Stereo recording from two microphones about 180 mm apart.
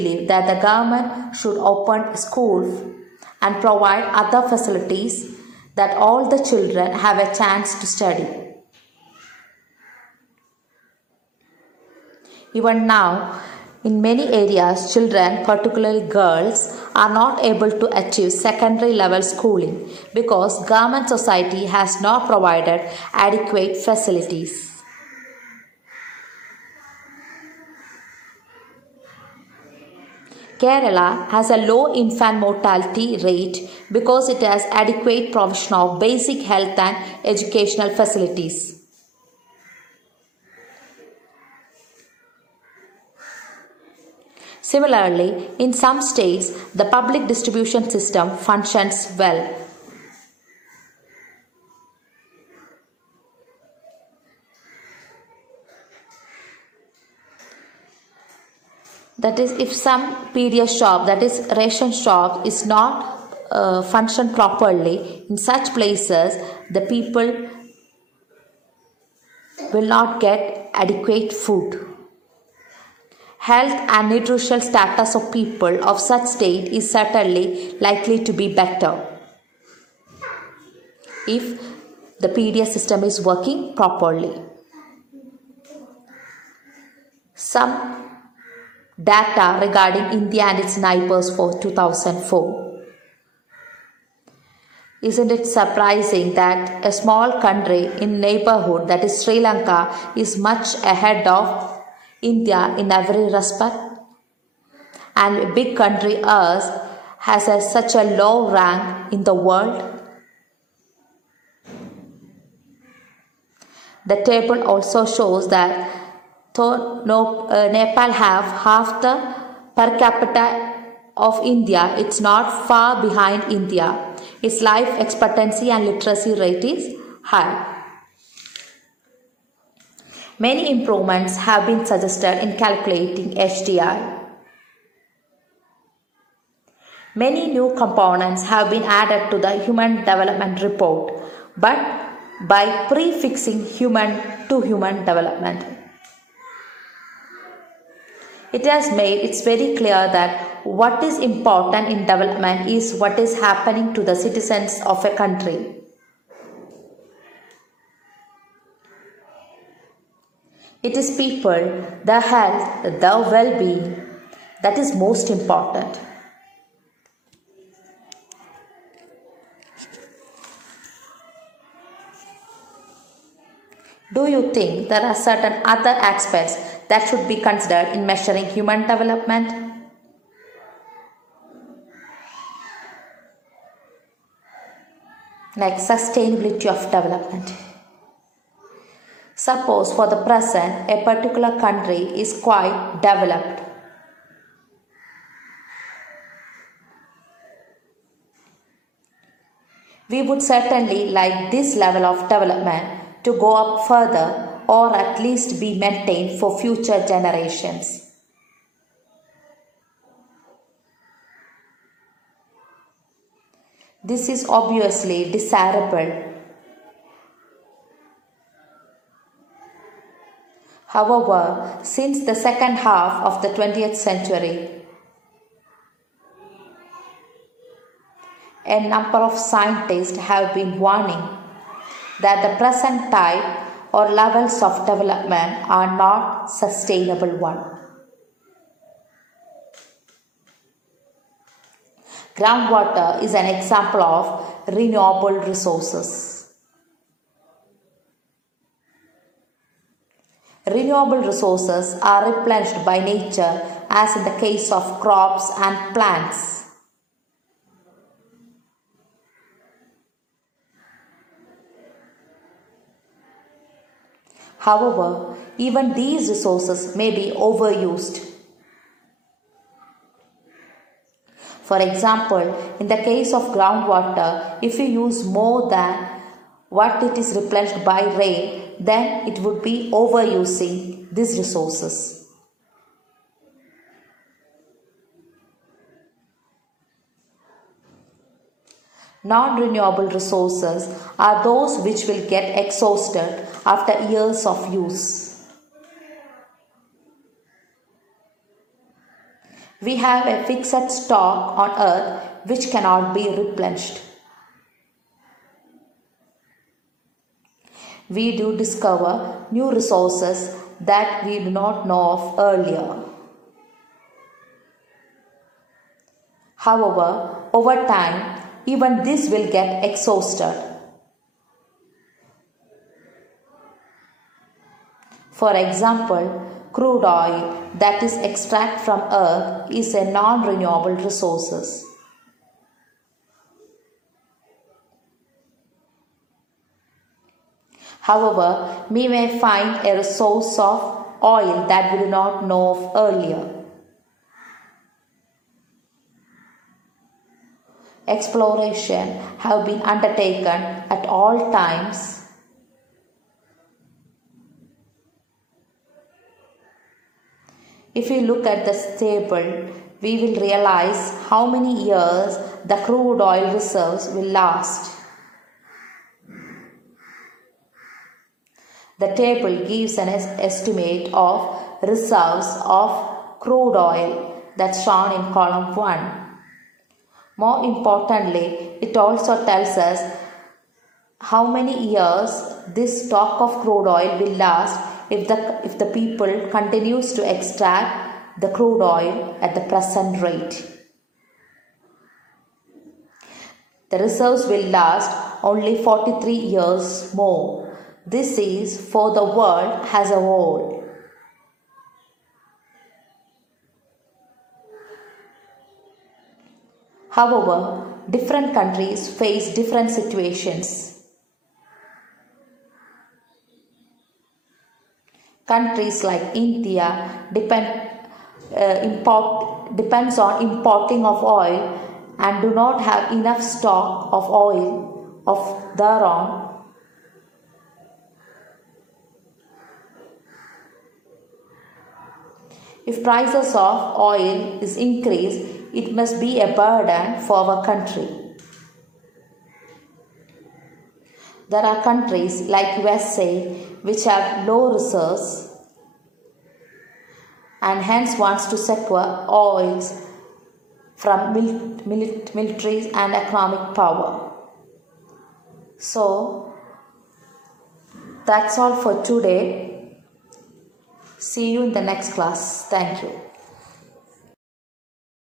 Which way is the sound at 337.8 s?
25° right (ahead or behind).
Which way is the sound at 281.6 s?
15° right (ahead or behind).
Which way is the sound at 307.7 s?
20° right (ahead or behind).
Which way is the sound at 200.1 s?
15° right (ahead or behind).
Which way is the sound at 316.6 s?
20° right (ahead or behind).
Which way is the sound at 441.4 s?
25° right (ahead or behind).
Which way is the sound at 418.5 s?
20° right (ahead or behind).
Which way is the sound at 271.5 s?
20° right (ahead or behind).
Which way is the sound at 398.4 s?
20° right (ahead or behind).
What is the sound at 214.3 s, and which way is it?
A woman's voice, 15° right (ahead or behind).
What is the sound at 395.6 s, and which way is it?
A woman's voice, 20° right (ahead or behind).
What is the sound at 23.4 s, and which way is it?
A woman's voice, 25° right (ahead or behind).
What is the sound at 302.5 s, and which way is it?
A woman's voice, 20° right (ahead or behind).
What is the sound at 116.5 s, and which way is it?
A woman's voice, 25° right (ahead or behind).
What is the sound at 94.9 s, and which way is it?
A woman's voice, 25° right (ahead or behind).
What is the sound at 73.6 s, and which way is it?
A woman's voice, 30° right (ahead or behind).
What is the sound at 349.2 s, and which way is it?
A woman's voice, 20° right (ahead or behind).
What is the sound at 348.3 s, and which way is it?
A man's voice, 20° right (ahead or behind).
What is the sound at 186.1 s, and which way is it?
A woman's voice, 15° right (ahead or behind).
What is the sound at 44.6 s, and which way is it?
A woman's voice, 30° right (ahead or behind).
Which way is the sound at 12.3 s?
25° right (ahead or behind).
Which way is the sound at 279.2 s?
15° right (ahead or behind).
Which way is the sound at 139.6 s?
15° right (ahead or behind).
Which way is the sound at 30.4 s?
30° right (ahead or behind).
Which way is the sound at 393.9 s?
20° right (ahead or behind).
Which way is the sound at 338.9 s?
20° right (ahead or behind).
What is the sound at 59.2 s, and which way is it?
A woman's voice, 30° right (ahead or behind).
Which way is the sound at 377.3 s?
20° right (ahead or behind).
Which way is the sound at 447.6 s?
20° right (ahead or behind).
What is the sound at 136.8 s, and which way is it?
A woman's voice, 10° right (ahead or behind).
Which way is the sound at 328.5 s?
20° right (ahead or behind).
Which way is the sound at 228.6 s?
20° right (ahead or behind).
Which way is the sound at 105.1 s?
30° right (ahead or behind).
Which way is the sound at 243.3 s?
20° right (ahead or behind).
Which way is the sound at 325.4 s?
20° right (ahead or behind).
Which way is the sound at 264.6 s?
15° right (ahead or behind).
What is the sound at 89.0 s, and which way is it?
A woman's voice, 25° right (ahead or behind).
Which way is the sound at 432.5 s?
20° right (ahead or behind).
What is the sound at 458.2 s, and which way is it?
A woman's voice, 20° right (ahead or behind).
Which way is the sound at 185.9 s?
15° right (ahead or behind).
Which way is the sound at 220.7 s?
15° right (ahead or behind).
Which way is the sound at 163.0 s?
15° right (ahead or behind).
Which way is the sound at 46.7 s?
30° right (ahead or behind).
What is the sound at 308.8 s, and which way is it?
A woman's voice, 20° right (ahead or behind).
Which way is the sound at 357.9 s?
20° right (ahead or behind).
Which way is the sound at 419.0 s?
20° right (ahead or behind).